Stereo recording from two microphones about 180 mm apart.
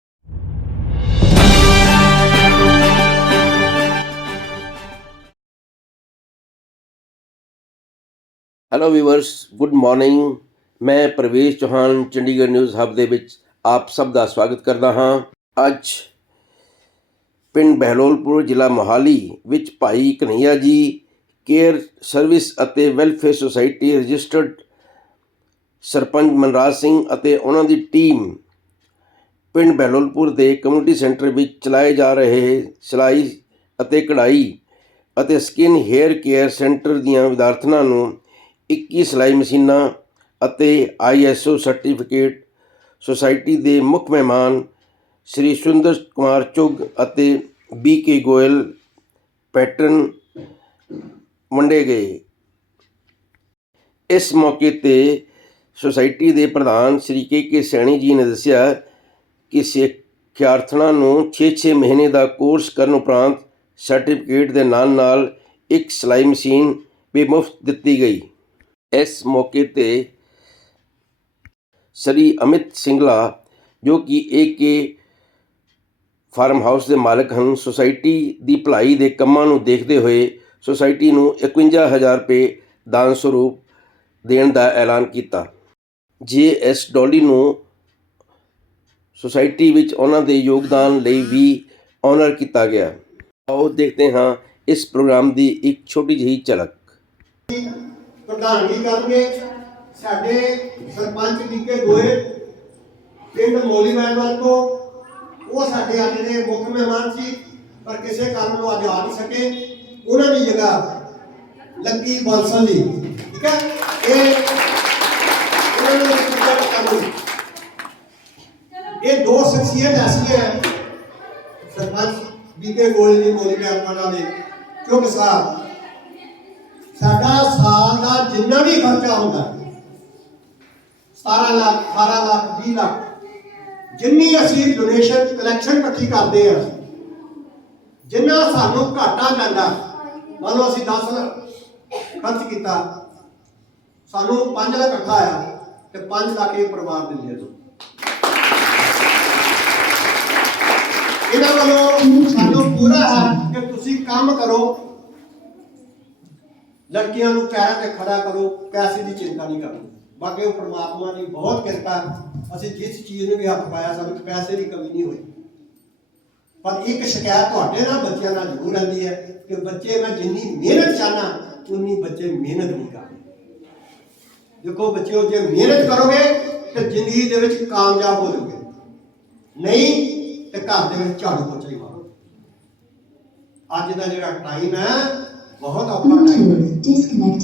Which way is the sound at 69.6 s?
25° left (ahead or behind).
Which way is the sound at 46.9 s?
25° left (ahead or behind).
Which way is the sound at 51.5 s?
20° left (ahead or behind).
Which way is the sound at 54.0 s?
25° left (ahead or behind).